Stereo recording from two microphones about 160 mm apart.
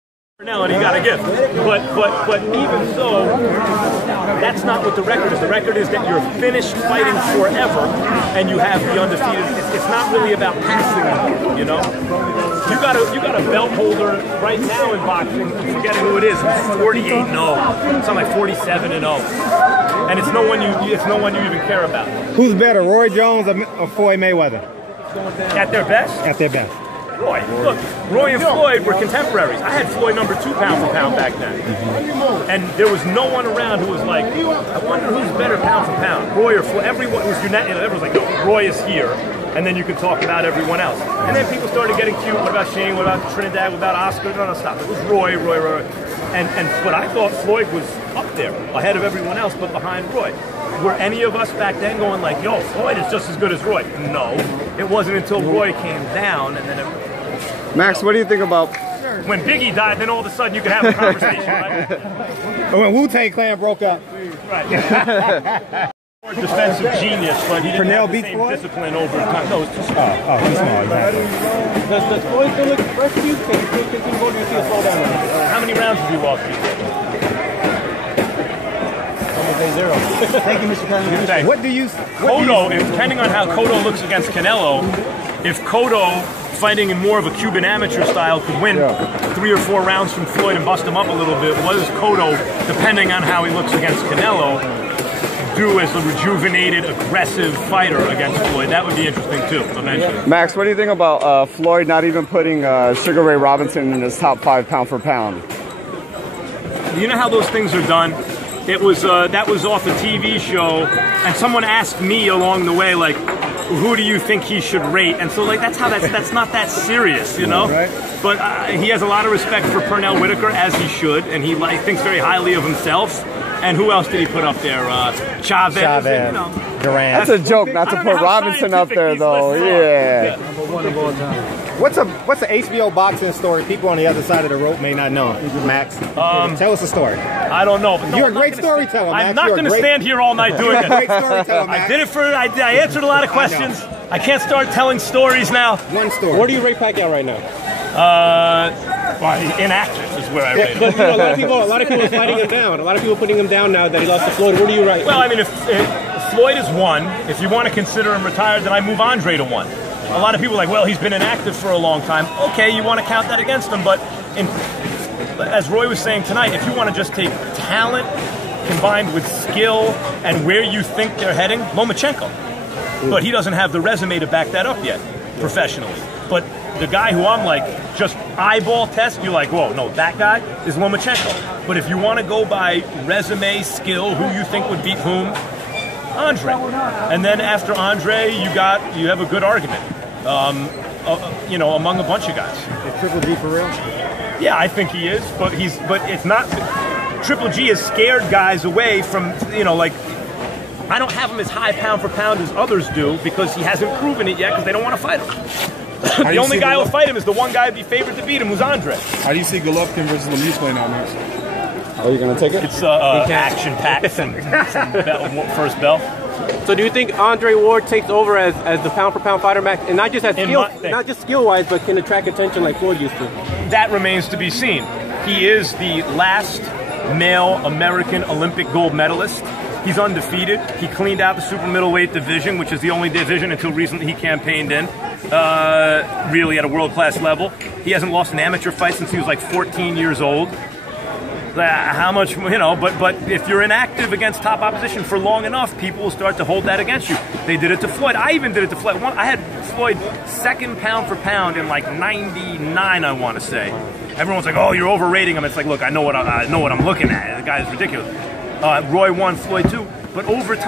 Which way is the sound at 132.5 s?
35° left (ahead or behind).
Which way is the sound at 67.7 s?
50° left (ahead or behind).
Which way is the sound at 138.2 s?
55° left (ahead or behind).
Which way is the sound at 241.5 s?
5° left (ahead or behind).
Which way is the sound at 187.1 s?
Centre (ahead or behind).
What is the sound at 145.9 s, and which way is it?
A man's voice, 65° left (ahead or behind).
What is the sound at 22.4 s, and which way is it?
Speech, 55° right (ahead or behind).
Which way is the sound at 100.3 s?
10° right (ahead or behind).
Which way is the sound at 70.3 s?
50° left (ahead or behind).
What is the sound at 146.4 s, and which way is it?
Speech, 45° left (ahead or behind).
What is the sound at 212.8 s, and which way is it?
Speech, centre (ahead or behind).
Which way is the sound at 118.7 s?
5° right (ahead or behind).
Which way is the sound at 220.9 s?
25° left (ahead or behind).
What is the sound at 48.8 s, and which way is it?
A man's voice, 5° right (ahead or behind).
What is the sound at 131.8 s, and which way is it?
Speech, 20° left (ahead or behind).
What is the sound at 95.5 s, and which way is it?
Speech, 5° left (ahead or behind).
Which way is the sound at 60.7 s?
5° left (ahead or behind).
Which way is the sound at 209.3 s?
65° right (ahead or behind).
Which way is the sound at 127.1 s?
15° right (ahead or behind).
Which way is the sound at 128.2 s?
25° right (ahead or behind).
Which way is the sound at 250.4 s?
Centre (ahead or behind).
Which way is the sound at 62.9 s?
65° right (ahead or behind).